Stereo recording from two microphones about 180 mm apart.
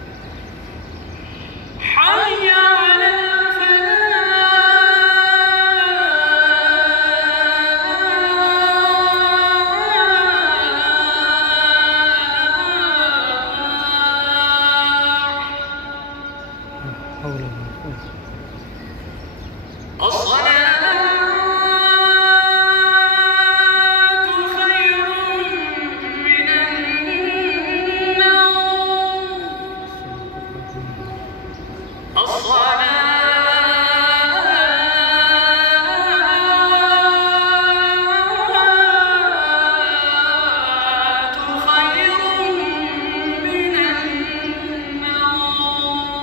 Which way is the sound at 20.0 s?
45° right (ahead or behind).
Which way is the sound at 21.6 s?
50° right (ahead or behind).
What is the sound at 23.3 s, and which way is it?
Music, 45° right (ahead or behind).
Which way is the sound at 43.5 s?
50° right (ahead or behind).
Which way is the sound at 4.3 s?
45° right (ahead or behind).